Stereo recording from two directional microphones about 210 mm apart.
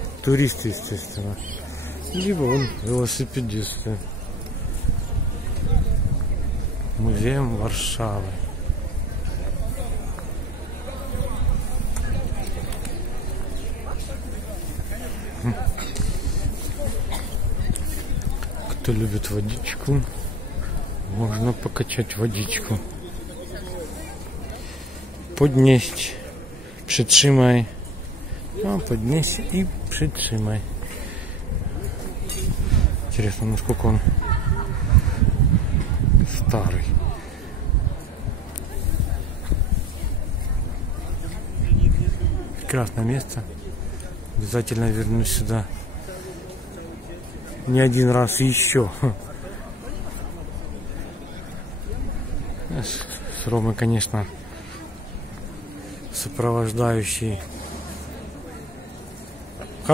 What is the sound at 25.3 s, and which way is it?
Speech, centre (ahead or behind).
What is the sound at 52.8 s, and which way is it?
A man's voice, 5° left (ahead or behind).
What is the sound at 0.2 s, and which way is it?
Speech, 15° left (ahead or behind).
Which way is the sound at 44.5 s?
Centre (ahead or behind).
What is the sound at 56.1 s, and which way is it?
Speech, centre (ahead or behind).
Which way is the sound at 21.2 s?
5° right (ahead or behind).